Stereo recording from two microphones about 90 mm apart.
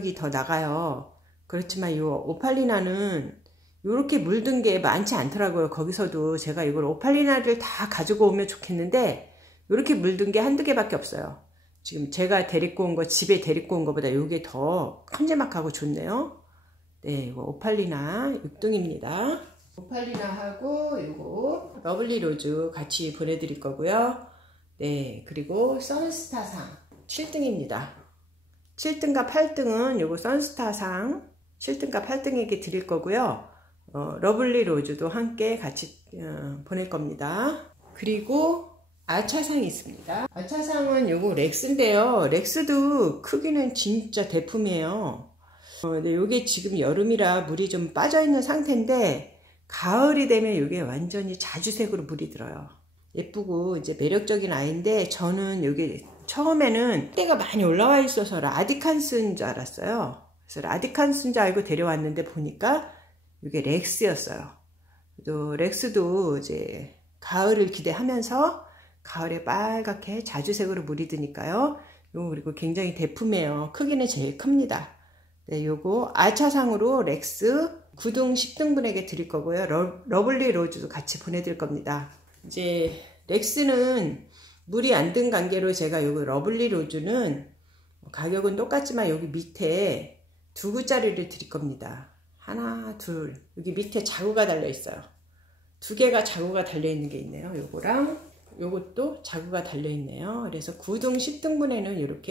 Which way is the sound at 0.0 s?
35° right (ahead or behind).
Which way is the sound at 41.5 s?
90° right.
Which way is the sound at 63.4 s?
30° right (ahead or behind).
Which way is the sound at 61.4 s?
25° right (ahead or behind).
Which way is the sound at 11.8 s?
40° right (ahead or behind).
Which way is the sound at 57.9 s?
75° right (ahead or behind).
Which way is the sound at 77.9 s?
60° right (ahead or behind).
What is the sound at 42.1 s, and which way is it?
A woman's voice, 45° right (ahead or behind).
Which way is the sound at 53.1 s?
55° right (ahead or behind).